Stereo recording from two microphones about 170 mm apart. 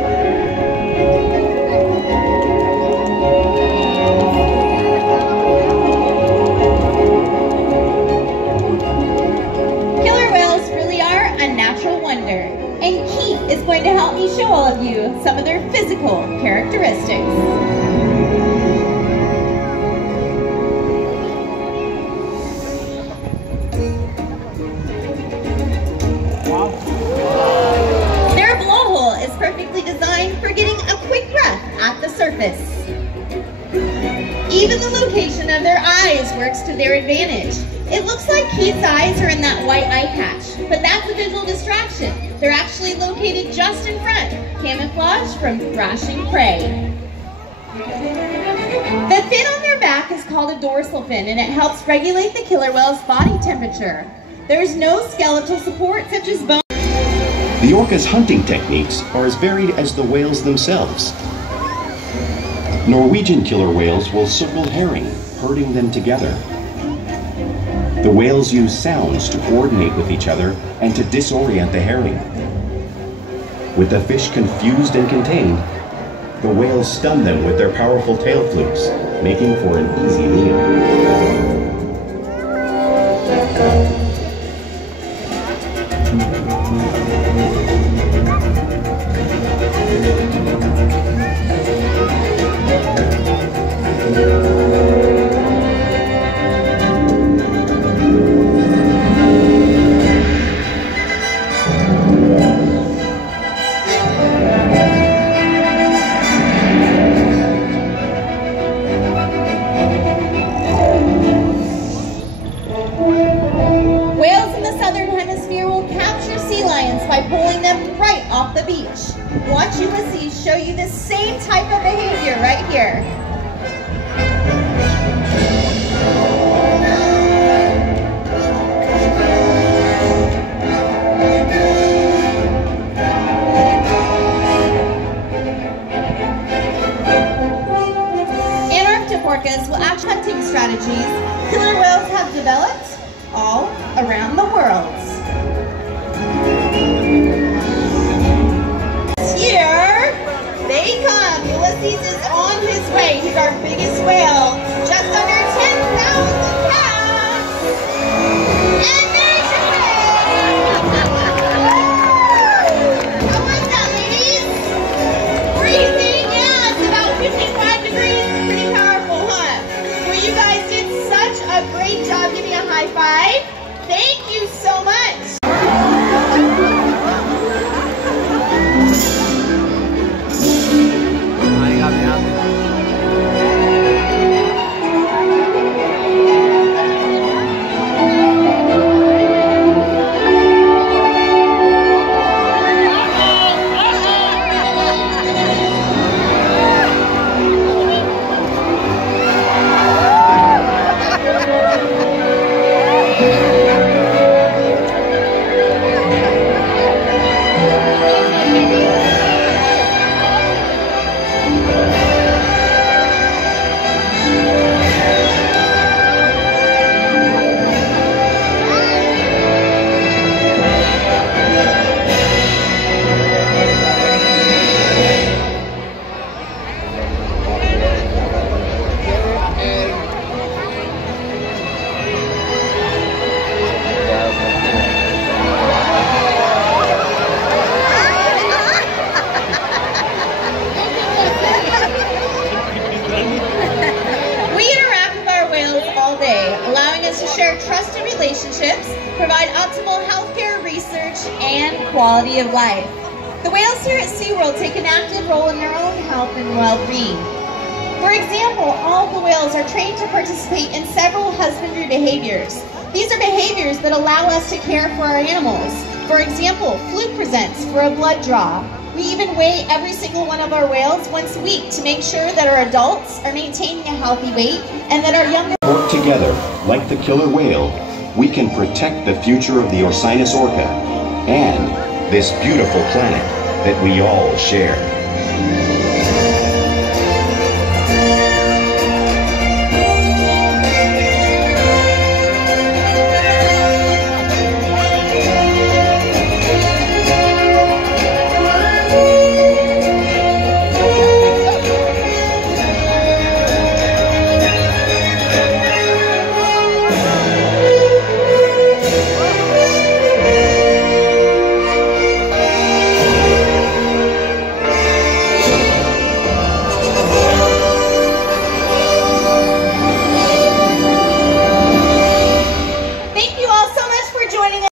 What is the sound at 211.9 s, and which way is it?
Music, 70° right (ahead or behind).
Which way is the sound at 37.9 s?
75° right (ahead or behind).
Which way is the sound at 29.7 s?
80° right.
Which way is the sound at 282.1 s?
65° right (ahead or behind).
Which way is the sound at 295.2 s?
65° right (ahead or behind).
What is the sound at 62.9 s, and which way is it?
Speech, 45° right (ahead or behind).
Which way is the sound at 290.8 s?
60° right (ahead or behind).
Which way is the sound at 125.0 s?
80° right.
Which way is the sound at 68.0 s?
55° right (ahead or behind).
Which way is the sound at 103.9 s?
75° right (ahead or behind).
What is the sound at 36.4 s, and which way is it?
Music, 75° right (ahead or behind).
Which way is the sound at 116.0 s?
40° right (ahead or behind).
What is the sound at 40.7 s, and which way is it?
Music, 75° right (ahead or behind).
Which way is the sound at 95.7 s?
90° right.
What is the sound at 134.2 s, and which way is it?
Music, 70° right (ahead or behind).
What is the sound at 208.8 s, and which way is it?
Music, 70° right (ahead or behind).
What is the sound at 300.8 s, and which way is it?
Music, 65° right (ahead or behind).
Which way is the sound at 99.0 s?
90° right.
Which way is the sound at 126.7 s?
90° right.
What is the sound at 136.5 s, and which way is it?
Music, 75° right (ahead or behind).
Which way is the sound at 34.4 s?
75° right (ahead or behind).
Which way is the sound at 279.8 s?
35° right (ahead or behind).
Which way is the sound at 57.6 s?
55° right (ahead or behind).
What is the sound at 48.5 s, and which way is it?
Music, 75° right (ahead or behind).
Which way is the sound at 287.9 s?
55° right (ahead or behind).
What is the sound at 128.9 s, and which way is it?
Music, 80° right.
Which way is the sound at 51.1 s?
80° right.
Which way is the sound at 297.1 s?
65° right (ahead or behind).